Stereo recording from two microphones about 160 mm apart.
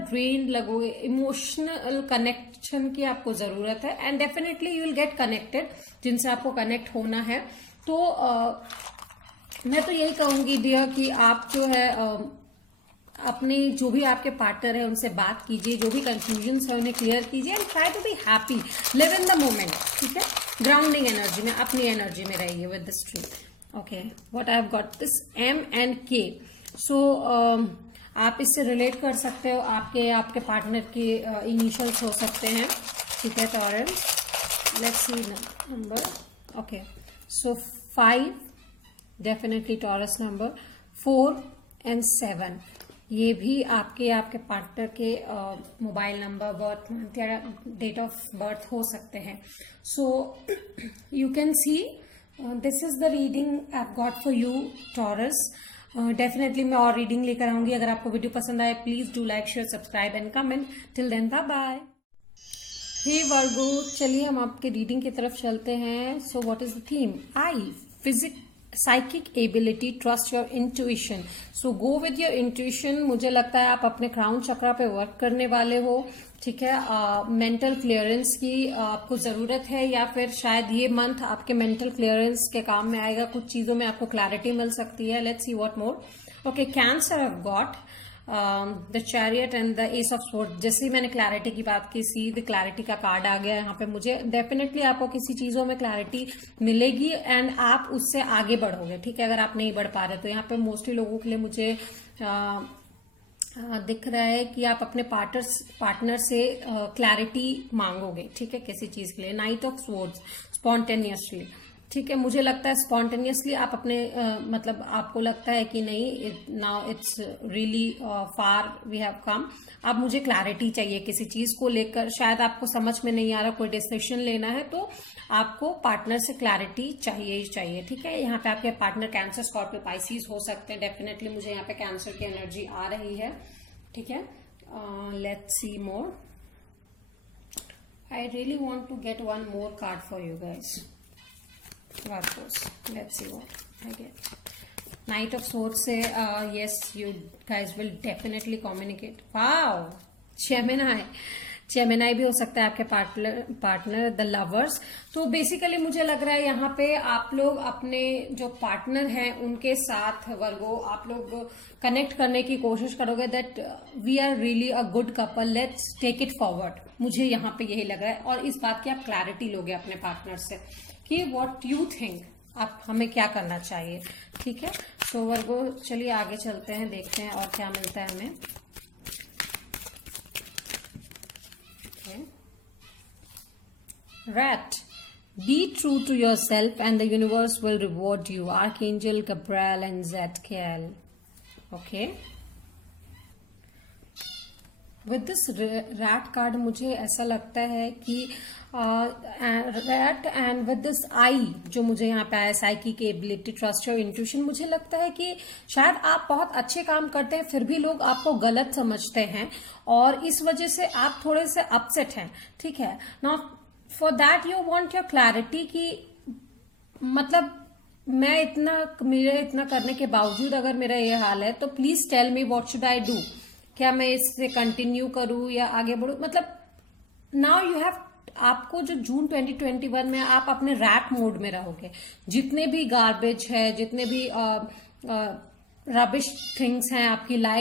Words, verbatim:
Drain लगोगे, emotional connection की आपको जरूरत है and definitely you will get connected जिनसे आपको कनेक्ट होना है। तो आ, मैं तो यही कहूंगी डियर कि आप जो है आ, अपने जो भी आपके पार्टनर है उनसे बात कीजिए, जो भी कंफ्यूजन्स है उन्हें क्लियर कीजिए and try to be happy, live in the moment, ठीक है। ग्राउंडिंग एनर्जी में, अपनी एनर्जी में रहिए with this truth. Okay, what I have got this M and के। सो आप इससे रिलेट कर सकते हो, आपके आपके पार्टनर के इनिशियल्स हो सकते हैं, ठीक है। Torrens, let's see number. Okay, so five definitely taurus number, four and seven ये भी आपके आपके पार्टनर के मोबाइल नंबर, बर्थ मंथ या डेट ऑफ बर्थ हो सकते हैं। So you can see this is the reading I have got for you taurus. Definitely मैं और रीडिंग लेकर आऊंगी। अगर आपको वीडियो पसंद आए please do like, share, subscribe and comment. Till then bye bye. हे वर्गो, चलिए हम आपके रीडिंग की तरफ चलते हैं। So what is the theme? I physique psychic ability, trust your intuition. So go with your intuition. मुझे लगता है आप अपने क्राउन चक्रा पे वर्क करने वाले हो, ठीक है। मेंटल क्लियरेंस की uh, आपको जरूरत है, या फिर शायद ये मंथ आपके मेंटल क्लियरेंस के काम में आएगा। कुछ चीजों में आपको क्लैरिटी मिल सकती है। Let's see what more. Okay, cancer have got the chariot and the S of sword. जैसे ही मैंने क्लैरिटी की बात की, सी द क्लैरिटी का कार्ड आ गया यहाँ पे। मुझे डेफिनेटली आपको किसी चीजों में क्लैरिटी मिलेगी एंड आप उससे आगे बढ़ोगे, ठीक है। अगर आप नहीं बढ़ पा रहे तो यहाँ पे मोस्टली लोगों के लिए मुझे आ, आ, दिख रहा है कि आप अपने पार्टनर पार्टनर से क्लैरिटी मांगोगे, ठीक है, किसी चीज के लिए। नाइट ऑफ स्वॉर्ड्स, स्पॉन्टेनियसली, ठीक है। मुझे लगता है स्पॉन्टेनियसली आप अपने uh, मतलब आपको लगता है कि नहीं, now it's really far we have come. अब मुझे क्लैरिटी चाहिए किसी चीज को लेकर, शायद आपको समझ में नहीं आ रहा, कोई डिसीजन लेना है तो आपको पार्टनर से क्लैरिटी चाहिए ही चाहिए, ठीक है। यहाँ पे आपके पार्टनर कैंसर, स्कॉर्पियो, पाइसिस हो सकते हैं। डेफिनेटली मुझे यहाँ पे कैंसर की एनर्जी आ रही है, ठीक है। Let's see more. I really want to get one more card for you guys. Vargos, let's see what I get. Knight of Swords से uh, yes, you guys will definitely communicate. Wow, Gemini, Gemini भी हो सकता है आपके partner partner the lovers. तो basically मुझे लग रहा है यहाँ पे आप लोग अपने जो पार्टनर हैं उनके साथ वर्गो आप लोग कनेक्ट करने की कोशिश करोगे। That we are really a good couple, let's take it forward. मुझे यहाँ पे यही लग रहा है और इस बात की आप क्लैरिटी लोगे अपने पार्टनर से कि व्हाट यू थिंक, आप हमें क्या करना चाहिए, ठीक है। सो वर्गो चलिए आगे चलते हैं, देखते हैं और क्या मिलता है हमें। Rat, be true to your self and the universe will reward you. Archangel Gabriel and ज़ादकिएल। Okay, with this rat card मुझे ऐसा लगता है कि rat and with this I जो मुझे यहाँ पे आया, psychic ability, trust your intuition. मुझे लगता है कि शायद आप बहुत अच्छे काम करते हैं फिर भी लोग आपको गलत समझते हैं और इस वजह से आप थोड़े से अपसेट हैं, ठीक है। Now for that you want your clarity कि मतलब मैं इतना मेरे इतना करने के बावजूद अगर मेरा ये हाल है तो please tell me what should I do. क्या मैं इससे कंटिन्यू करूं या आगे बढ़ूं? मतलब नाउ यू हैव, आपको जो जून ट्वेंटी ट्वेंटी वन में आप अपने रैट मोड में रहोगे। जितने भी गार्बेज है, जितने भी रबिश थिंग्स हैं आपकी लाइफ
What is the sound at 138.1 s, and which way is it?
A woman's voice, 65° left (ahead or behind).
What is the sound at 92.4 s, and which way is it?
A woman's voice, 50° left (ahead or behind).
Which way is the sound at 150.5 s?
65° left (ahead or behind).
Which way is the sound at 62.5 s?
Centre (ahead or behind).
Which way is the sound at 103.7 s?
45° left (ahead or behind).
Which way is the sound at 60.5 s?
45° left (ahead or behind).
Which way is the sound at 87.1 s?
50° left (ahead or behind).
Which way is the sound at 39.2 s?
45° left (ahead or behind).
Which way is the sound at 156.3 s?
45° left (ahead or behind).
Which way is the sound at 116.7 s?
40° left (ahead or behind).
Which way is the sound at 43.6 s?
45° left (ahead or behind).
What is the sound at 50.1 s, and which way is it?
A woman's voice, 70° left (ahead or behind).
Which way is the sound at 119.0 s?
45° left (ahead or behind).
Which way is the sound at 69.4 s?
65° left (ahead or behind).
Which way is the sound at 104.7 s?
50° left (ahead or behind).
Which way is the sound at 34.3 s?
50° left (ahead or behind).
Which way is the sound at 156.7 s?
75° left (ahead or behind).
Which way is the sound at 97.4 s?
45° left (ahead or behind).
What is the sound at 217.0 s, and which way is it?
A woman's voice, 40° left (ahead or behind).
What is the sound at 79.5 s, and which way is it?
A woman's voice, 40° left (ahead or behind).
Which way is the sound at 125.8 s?
55° left (ahead or behind).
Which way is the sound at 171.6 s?
55° left (ahead or behind).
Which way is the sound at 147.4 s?
65° left (ahead or behind).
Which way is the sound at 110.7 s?
55° left (ahead or behind).